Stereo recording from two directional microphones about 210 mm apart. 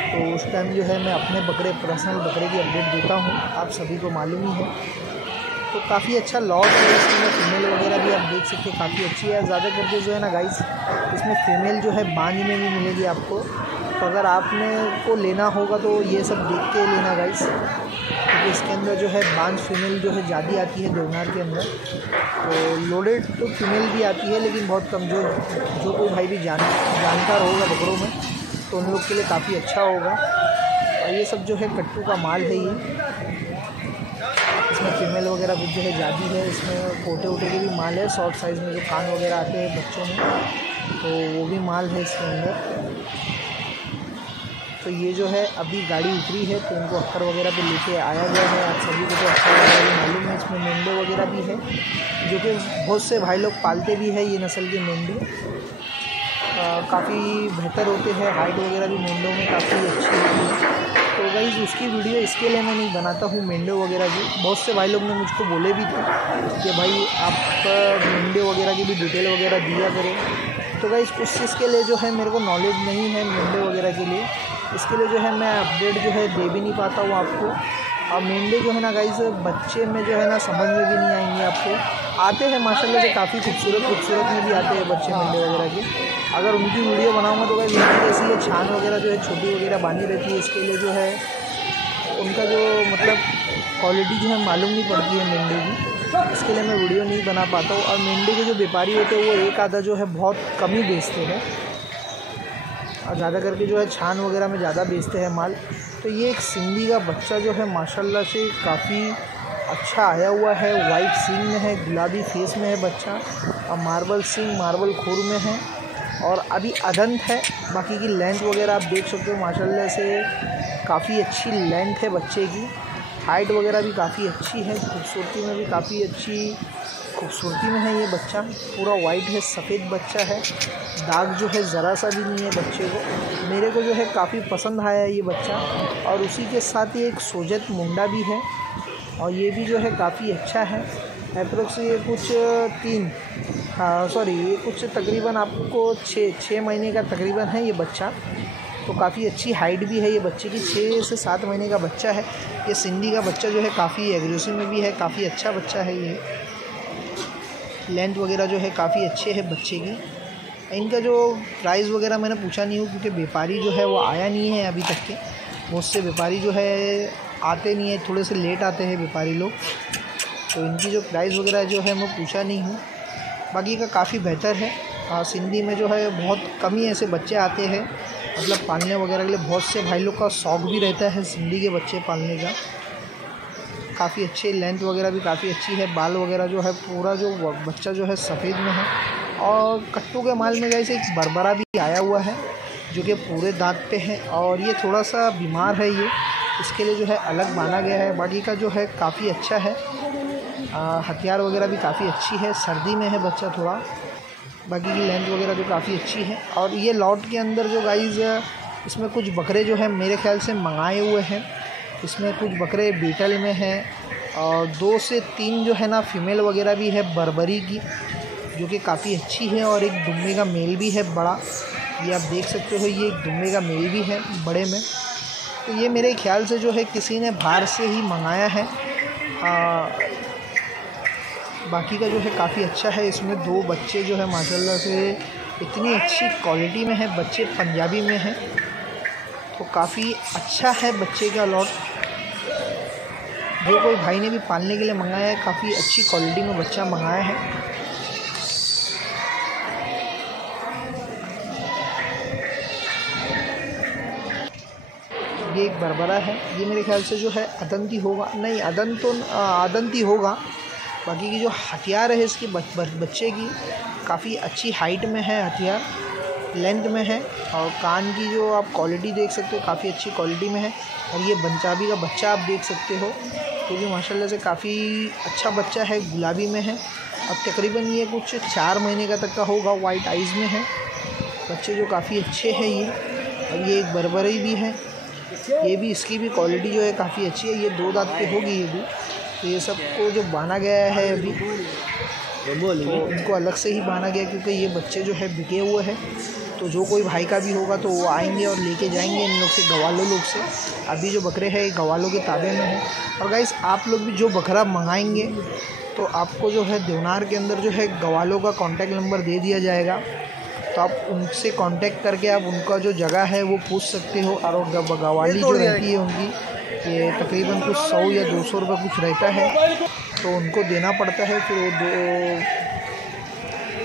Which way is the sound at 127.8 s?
10° right (ahead or behind).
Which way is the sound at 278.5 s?
Centre (ahead or behind).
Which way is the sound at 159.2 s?
30° right (ahead or behind).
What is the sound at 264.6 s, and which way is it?
Speech, centre (ahead or behind).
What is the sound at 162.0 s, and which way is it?
Speech, 5° right (ahead or behind).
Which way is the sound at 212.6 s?
Centre (ahead or behind).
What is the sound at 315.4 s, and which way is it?
Speech, 15° left (ahead or behind).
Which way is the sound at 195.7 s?
30° right (ahead or behind).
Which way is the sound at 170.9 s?
Centre (ahead or behind).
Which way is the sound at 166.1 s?
Centre (ahead or behind).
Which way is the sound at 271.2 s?
Centre (ahead or behind).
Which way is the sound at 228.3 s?
5° right (ahead or behind).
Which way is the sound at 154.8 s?
Centre (ahead or behind).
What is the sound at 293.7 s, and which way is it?
Speech, 5° right (ahead or behind).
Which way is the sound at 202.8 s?
30° right (ahead or behind).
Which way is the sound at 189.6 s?
5° right (ahead or behind).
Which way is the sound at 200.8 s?
5° right (ahead or behind).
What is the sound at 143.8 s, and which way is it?
Speech, 10° right (ahead or behind).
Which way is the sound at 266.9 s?
Centre (ahead or behind).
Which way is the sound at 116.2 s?
15° right (ahead or behind).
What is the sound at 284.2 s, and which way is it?
Speech, centre (ahead or behind).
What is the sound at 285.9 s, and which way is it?
Speech, centre (ahead or behind).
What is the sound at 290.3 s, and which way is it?
Speech, centre (ahead or behind).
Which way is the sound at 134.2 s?
5° right (ahead or behind).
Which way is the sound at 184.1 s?
30° right (ahead or behind).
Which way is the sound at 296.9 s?
Centre (ahead or behind).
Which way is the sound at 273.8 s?
Centre (ahead or behind).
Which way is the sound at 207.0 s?
Centre (ahead or behind).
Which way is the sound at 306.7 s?
10° right (ahead or behind).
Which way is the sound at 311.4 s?
5° right (ahead or behind).